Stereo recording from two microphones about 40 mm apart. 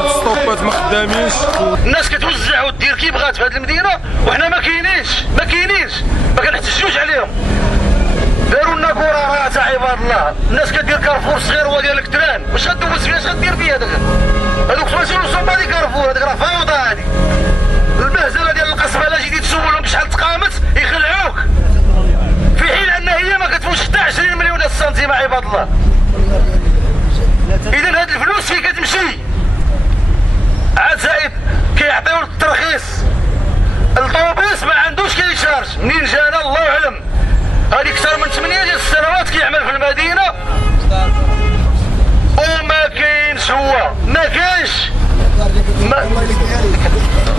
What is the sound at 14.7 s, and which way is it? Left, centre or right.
A man's voice, centre.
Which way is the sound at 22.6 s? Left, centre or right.
Centre.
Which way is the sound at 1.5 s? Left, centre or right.
Centre.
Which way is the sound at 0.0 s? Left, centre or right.
Centre.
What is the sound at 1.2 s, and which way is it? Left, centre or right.
Speech, left.